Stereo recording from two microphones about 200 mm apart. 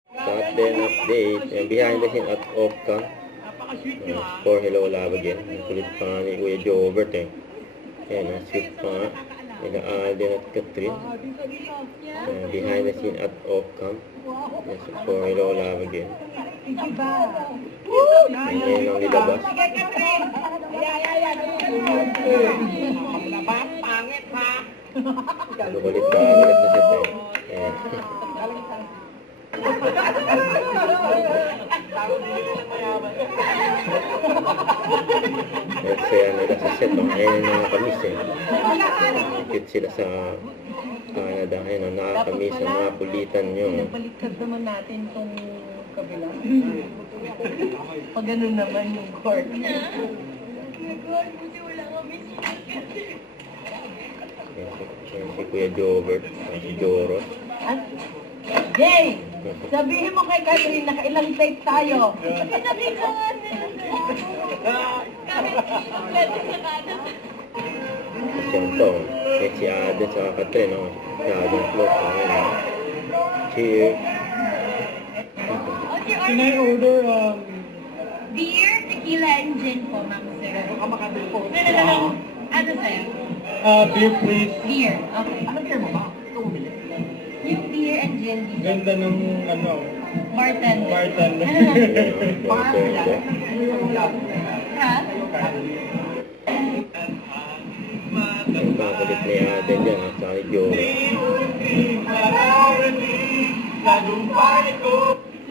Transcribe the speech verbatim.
Cut then update. Yung behind the scene at off ka. Uh, score hello love again. Ang kulit pa ni Kuya Jobert eh. Ayan, uh, sweet pa nga. Nila Alden at Catherine. Uh, behind the scene at off cam. Yes, score hello love again. Ayan ang nilabas. Ano kulit pa? Kulit na siya tayo. Ayan. Kaya nila sa set, ayun yung nakakamiss eh. Cute sila sa Canada. Ayun ang nakakamiss, ang nakapulitan nyo. Baliktad naman natin itong kabila. Pag ganun naman yung court. Ayan si Kuya Jobert, si Joros. Jay! Sabihin mo kay Catherine, nakailang take tayo. Sabihin ka nga nila. Siyento, kahit si Aden sa Catherine, no? Si Aden close na ngayon. Cheer. Can I order um... beer, tequila, and gin po, ma'am sir. Ano ka makabili po? No, no, no. Ano sa'yo? Uh, beer please. Beer, okay. Ano beer mo ba? Ito bumili. Yung beer and gin. Ganda ng ano? Bartender. Bartender. Bartender. Ha? Ang kakulit ni Aden dyan, ha? Sa ni Joe.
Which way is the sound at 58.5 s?
20° right (ahead or behind).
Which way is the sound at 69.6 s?
45° right (ahead or behind).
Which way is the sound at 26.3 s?
25° right (ahead or behind).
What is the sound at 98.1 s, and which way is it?
Music, 20° right (ahead or behind).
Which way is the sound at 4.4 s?
55° right (ahead or behind).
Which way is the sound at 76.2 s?
25° right (ahead or behind).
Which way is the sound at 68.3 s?
20° right (ahead or behind).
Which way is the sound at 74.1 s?
20° right (ahead or behind).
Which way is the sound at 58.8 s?
20° right (ahead or behind).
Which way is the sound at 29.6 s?
20° right (ahead or behind).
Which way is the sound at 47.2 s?
20° right (ahead or behind).